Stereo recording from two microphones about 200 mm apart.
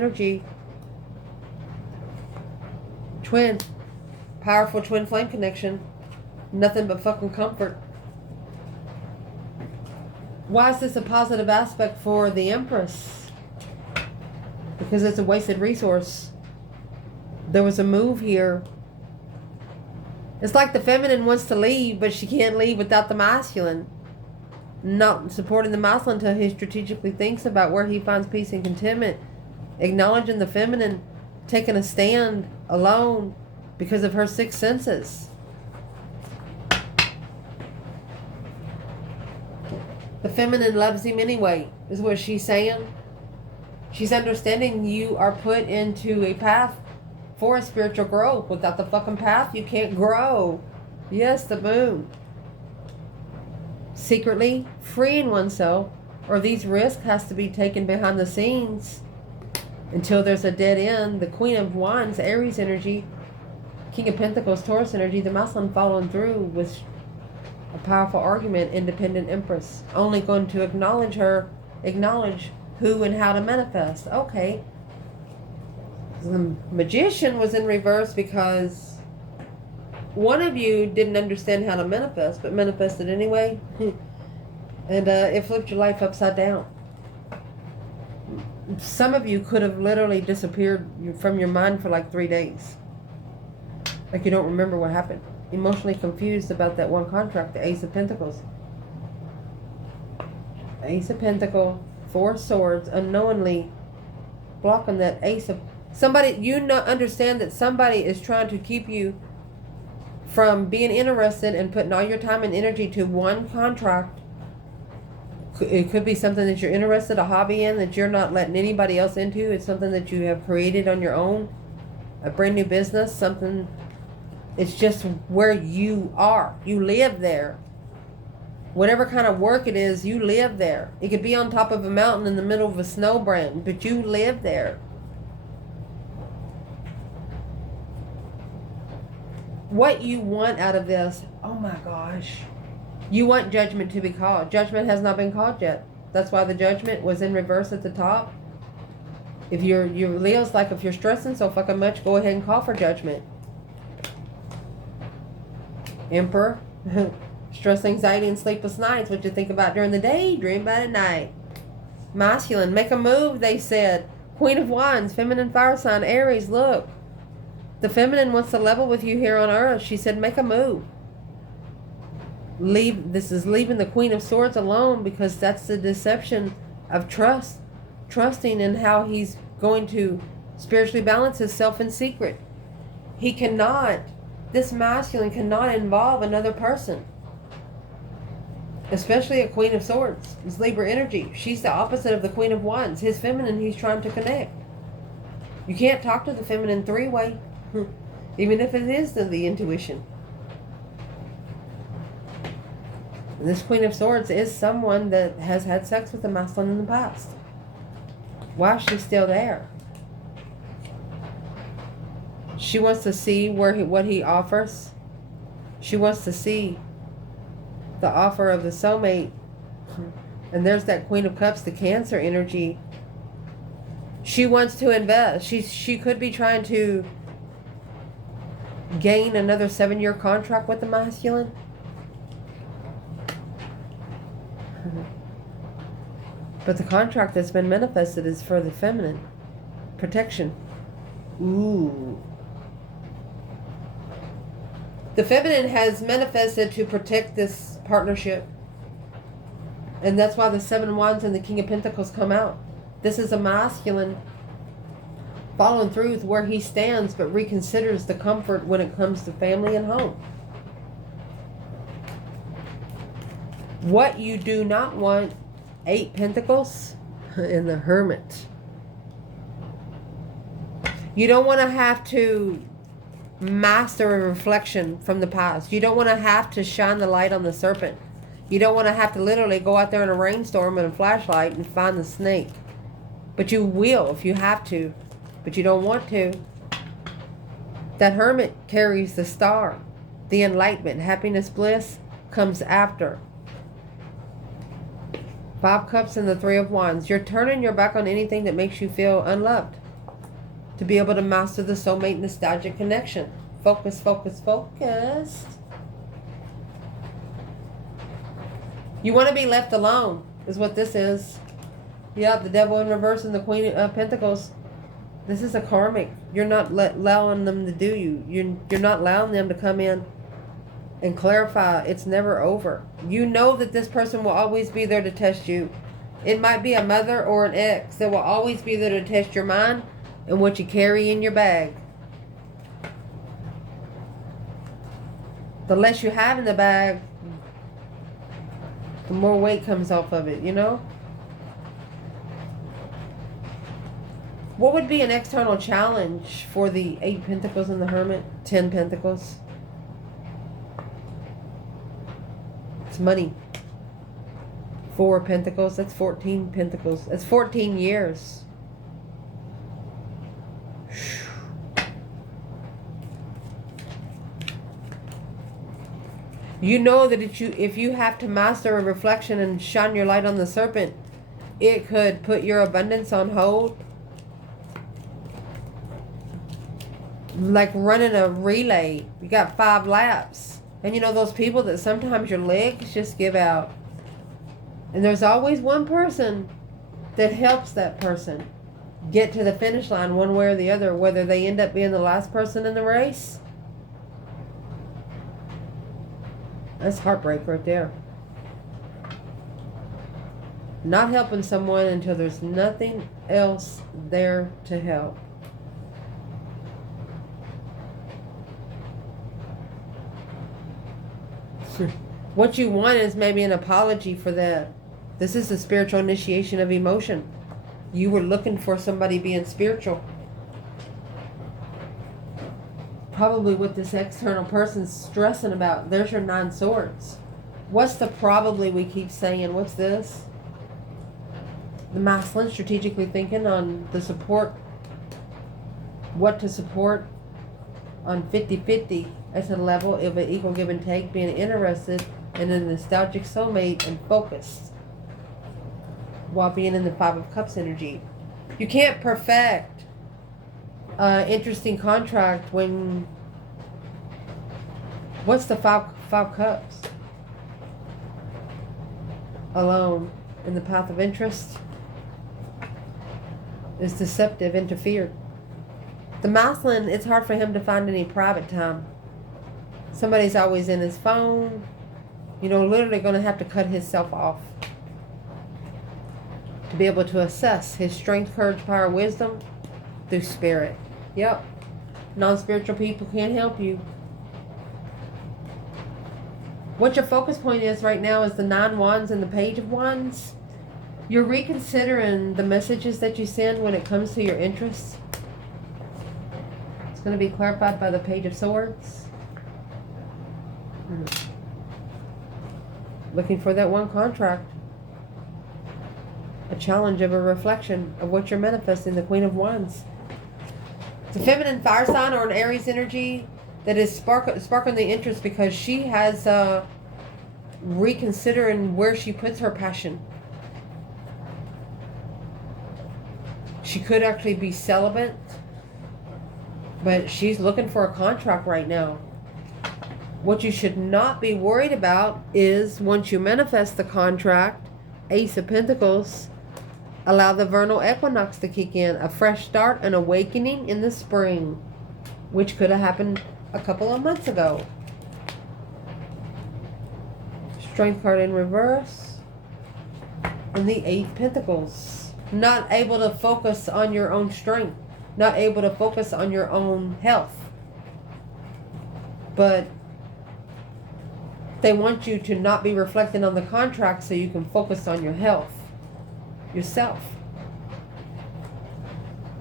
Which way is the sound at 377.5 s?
60° right (ahead or behind).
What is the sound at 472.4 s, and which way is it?
A woman's voice, 60° right (ahead or behind).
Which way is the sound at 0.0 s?
60° right (ahead or behind).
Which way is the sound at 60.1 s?
65° right (ahead or behind).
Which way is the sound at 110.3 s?
60° right (ahead or behind).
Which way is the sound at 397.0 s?
65° right (ahead or behind).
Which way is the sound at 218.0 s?
60° right (ahead or behind).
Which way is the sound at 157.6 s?
65° right (ahead or behind).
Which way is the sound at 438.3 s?
60° right (ahead or behind).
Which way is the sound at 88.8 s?
65° right (ahead or behind).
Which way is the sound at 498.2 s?
60° right (ahead or behind).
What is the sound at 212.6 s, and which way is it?
Speech, 60° right (ahead or behind).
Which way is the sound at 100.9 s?
60° right (ahead or behind).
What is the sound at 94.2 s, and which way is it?
Speech, 65° right (ahead or behind).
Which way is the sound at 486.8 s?
65° right (ahead or behind).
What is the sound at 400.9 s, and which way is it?
Speech, 65° right (ahead or behind).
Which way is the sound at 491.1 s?
65° right (ahead or behind).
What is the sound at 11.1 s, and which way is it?
A woman's voice, 65° right (ahead or behind).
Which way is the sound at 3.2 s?
60° right (ahead or behind).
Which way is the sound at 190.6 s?
45° right (ahead or behind).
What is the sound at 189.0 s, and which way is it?
A woman's voice, 45° right (ahead or behind).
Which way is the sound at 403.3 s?
60° right (ahead or behind).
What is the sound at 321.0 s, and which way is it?
Speech, 55° right (ahead or behind).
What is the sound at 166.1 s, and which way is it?
Speech, 60° right (ahead or behind).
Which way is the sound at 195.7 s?
45° right (ahead or behind).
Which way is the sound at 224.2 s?
60° right (ahead or behind).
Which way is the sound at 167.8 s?
60° right (ahead or behind).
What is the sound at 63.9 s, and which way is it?
Speech, 65° right (ahead or behind).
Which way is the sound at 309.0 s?
60° right (ahead or behind).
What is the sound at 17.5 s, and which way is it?
A woman's voice, 65° right (ahead or behind).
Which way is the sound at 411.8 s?
70° right (ahead or behind).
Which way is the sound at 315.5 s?
60° right (ahead or behind).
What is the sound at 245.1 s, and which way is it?
A woman's voice, 50° right (ahead or behind).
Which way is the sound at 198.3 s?
45° right (ahead or behind).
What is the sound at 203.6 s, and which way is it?
Speech, 60° right (ahead or behind).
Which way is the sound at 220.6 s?
60° right (ahead or behind).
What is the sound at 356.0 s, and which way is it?
A woman's voice, 55° right (ahead or behind).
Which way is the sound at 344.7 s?
60° right (ahead or behind).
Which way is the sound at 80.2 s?
45° right (ahead or behind).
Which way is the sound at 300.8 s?
60° right (ahead or behind).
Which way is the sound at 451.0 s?
60° right (ahead or behind).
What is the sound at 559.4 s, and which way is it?
Speech, 60° right (ahead or behind).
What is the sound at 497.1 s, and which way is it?
Speech, 60° right (ahead or behind).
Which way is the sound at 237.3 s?
60° right (ahead or behind).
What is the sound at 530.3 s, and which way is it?
A woman's voice, 60° right (ahead or behind).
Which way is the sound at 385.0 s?
60° right (ahead or behind).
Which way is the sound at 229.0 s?
55° right (ahead or behind).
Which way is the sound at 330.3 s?
65° right (ahead or behind).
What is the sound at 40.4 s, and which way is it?
A woman's voice, 50° right (ahead or behind).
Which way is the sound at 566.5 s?
60° right (ahead or behind).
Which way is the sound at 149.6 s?
65° right (ahead or behind).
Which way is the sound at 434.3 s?
55° right (ahead or behind).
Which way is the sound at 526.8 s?
50° right (ahead or behind).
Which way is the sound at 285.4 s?
60° right (ahead or behind).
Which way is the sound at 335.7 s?
60° right (ahead or behind).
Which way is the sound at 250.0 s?
55° right (ahead or behind).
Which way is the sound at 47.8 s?
60° right (ahead or behind).